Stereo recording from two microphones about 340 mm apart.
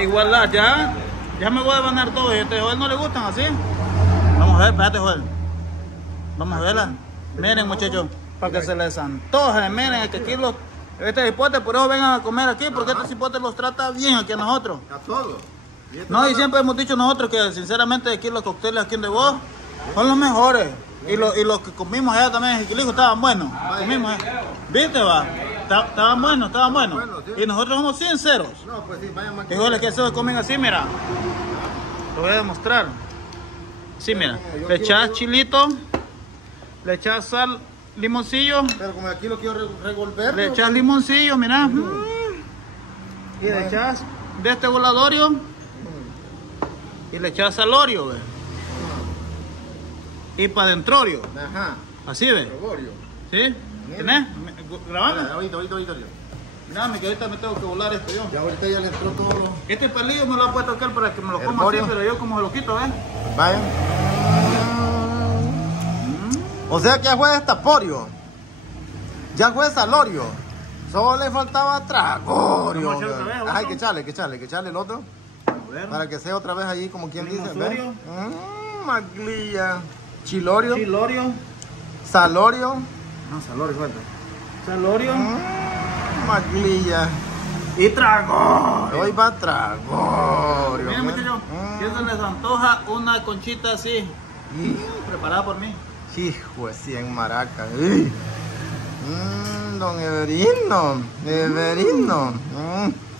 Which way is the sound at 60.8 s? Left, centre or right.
Centre.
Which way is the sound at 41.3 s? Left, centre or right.
Centre.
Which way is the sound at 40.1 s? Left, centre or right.
Centre.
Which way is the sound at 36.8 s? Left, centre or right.
Centre.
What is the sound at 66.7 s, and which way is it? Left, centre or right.
Speech, centre.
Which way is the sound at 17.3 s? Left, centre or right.
Centre.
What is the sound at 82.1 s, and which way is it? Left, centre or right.
Speech, centre.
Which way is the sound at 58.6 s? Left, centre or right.
Right.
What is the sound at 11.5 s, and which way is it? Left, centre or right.
A man's voice, centre.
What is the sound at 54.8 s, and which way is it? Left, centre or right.
A man's voice, centre.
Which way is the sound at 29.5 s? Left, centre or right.
Centre.